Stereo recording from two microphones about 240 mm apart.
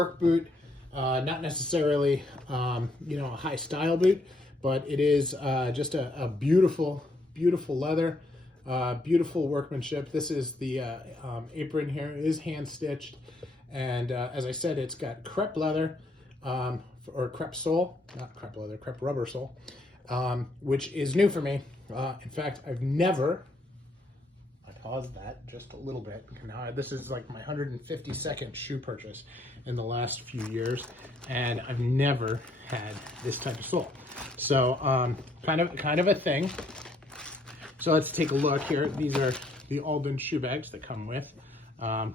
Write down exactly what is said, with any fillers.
work boot, uh, not necessarily, um, you know, a high style boot, but it is uh, just a, a beautiful, beautiful leather, uh, beautiful workmanship. This is the uh, um, apron here is hand stitched. And uh, as I said, it's got crepe leather, um, or crepe sole, not crepe leather, crepe rubber sole, um, which is new for me. Uh, in fact, I've never, I paused that just a little bit. Now, this is like my one hundred fifty-second shoe purchase in the last few years, and I've never had this type of sole. So um, kind of kind of a thing. So let's take a look here. These are the Alden shoe bags that come with. Um,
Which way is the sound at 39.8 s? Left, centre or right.
Right.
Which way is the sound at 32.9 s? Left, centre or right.
Centre.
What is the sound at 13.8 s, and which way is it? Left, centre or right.
Speech, centre.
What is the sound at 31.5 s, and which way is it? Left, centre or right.
Speech, right.